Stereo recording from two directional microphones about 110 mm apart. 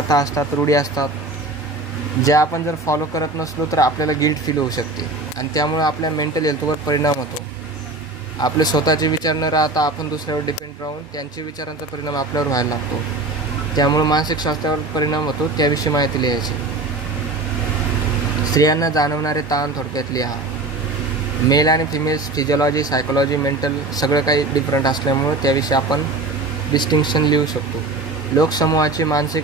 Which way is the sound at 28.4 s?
35° left (ahead or behind).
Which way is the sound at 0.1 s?
30° left (ahead or behind).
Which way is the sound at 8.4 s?
35° left (ahead or behind).